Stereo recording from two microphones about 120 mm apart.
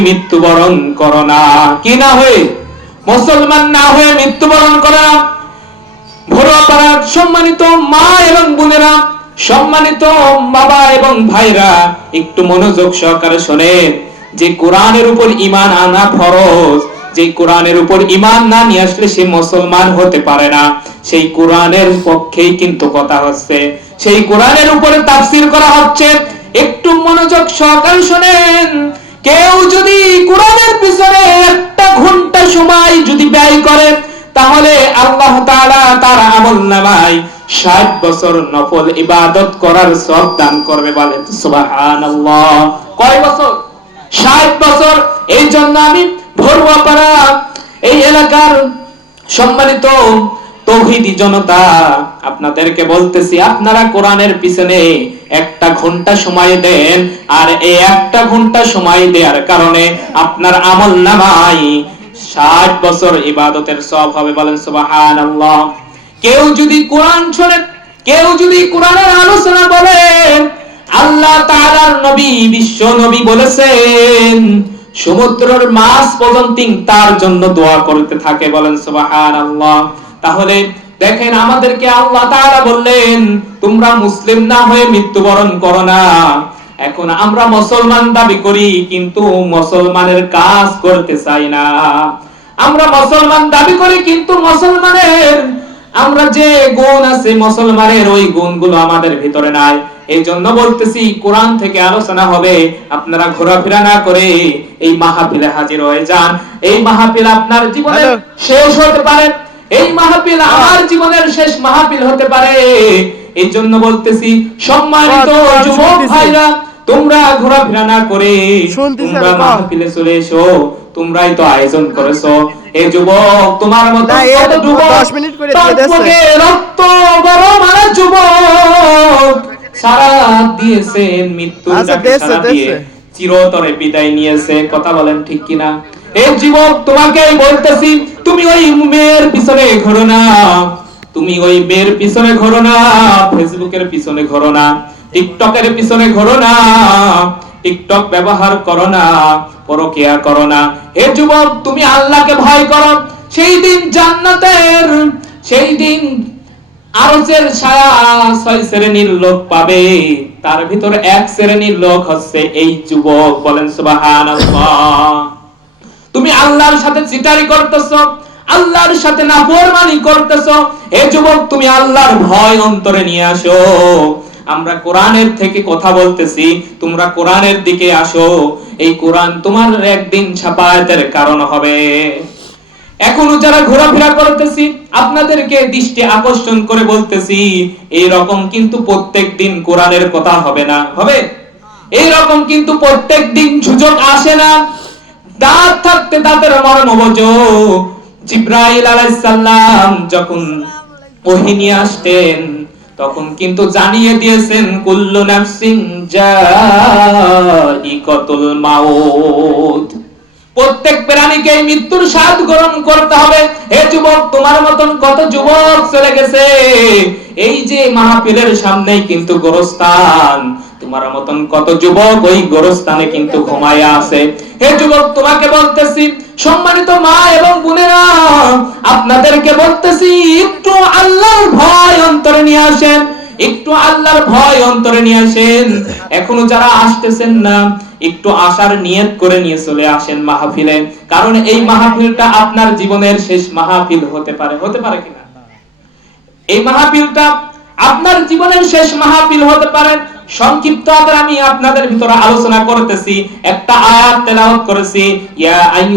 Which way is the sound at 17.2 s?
50° left (ahead or behind).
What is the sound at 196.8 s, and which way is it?
A man's voice, 60° left (ahead or behind).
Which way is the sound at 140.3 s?
40° left (ahead or behind).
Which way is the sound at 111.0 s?
45° left (ahead or behind).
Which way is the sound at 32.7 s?
50° left (ahead or behind).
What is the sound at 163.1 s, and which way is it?
A man's voice, 45° left (ahead or behind).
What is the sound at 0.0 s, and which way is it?
Speech, 55° left (ahead or behind).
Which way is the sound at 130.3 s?
40° left (ahead or behind).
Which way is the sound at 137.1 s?
55° left (ahead or behind).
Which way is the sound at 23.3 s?
50° left (ahead or behind).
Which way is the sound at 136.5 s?
45° left (ahead or behind).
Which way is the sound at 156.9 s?
55° left (ahead or behind).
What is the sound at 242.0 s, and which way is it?
Speech, 55° left (ahead or behind).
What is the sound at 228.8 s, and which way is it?
Speech, 50° left (ahead or behind).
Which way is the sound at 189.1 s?
55° left (ahead or behind).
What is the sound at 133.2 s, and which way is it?
A man's voice, 50° left (ahead or behind).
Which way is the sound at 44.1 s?
45° left (ahead or behind).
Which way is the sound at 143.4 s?
55° left (ahead or behind).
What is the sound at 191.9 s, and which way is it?
A man's voice, 55° left (ahead or behind).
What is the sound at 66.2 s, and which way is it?
A man's voice, 55° left (ahead or behind).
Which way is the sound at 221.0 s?
50° left (ahead or behind).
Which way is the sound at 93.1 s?
45° left (ahead or behind).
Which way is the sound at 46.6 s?
50° left (ahead or behind).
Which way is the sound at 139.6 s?
50° left (ahead or behind).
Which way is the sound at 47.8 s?
50° left (ahead or behind).